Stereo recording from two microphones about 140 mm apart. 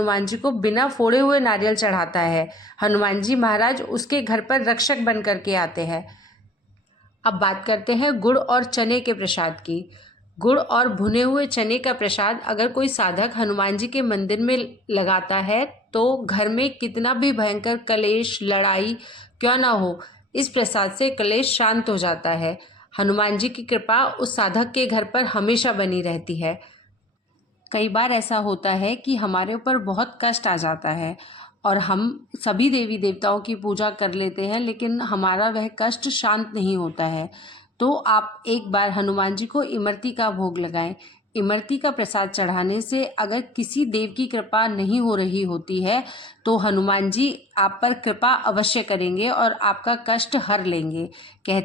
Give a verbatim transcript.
हनुमान जी को बिना फोड़े हुए नारियल चढ़ाता है। हनुमान जी महाराज उसके घर पर रक्षक बन करके आते हैं। अब बात करते हैं गुड़ और चने के प्रसाद की। गुड़ और भुने हुए चने का प्रसाद अगर कोई साधक हनुमान जी के मंदिर में लगाता है तो घर में कितना भी भयंकर कलेश लड़ाई क्यों ना हो, इस प्रसाद से कलेश शांत हो जाता है। हनुमान जी की कृपा उस साधक के घर पर हमेशा बनी रहती है। कई बार ऐसा होता है कि हमारे ऊपर बहुत कष्ट आ जाता है और हम सभी देवी देवताओं की पूजा कर लेते हैं, लेकिन हमारा वह कष्ट शांत नहीं होता है। तो आप एक बार हनुमान जी को इमरती का भोग लगाएं। इमरती का प्रसाद चढ़ाने से अगर किसी देव की कृपा नहीं हो रही होती है तो हनुमान जी आप पर कृपा अवश्य करेंगे और आपका कष्ट हर लेंगे। कहते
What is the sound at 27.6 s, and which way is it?
A woman's voice, 45° left (ahead or behind).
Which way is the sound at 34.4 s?
40° left (ahead or behind).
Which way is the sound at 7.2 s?
40° left (ahead or behind).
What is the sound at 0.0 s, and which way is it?
A woman's voice, 30° left (ahead or behind).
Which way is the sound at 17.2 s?
35° left (ahead or behind).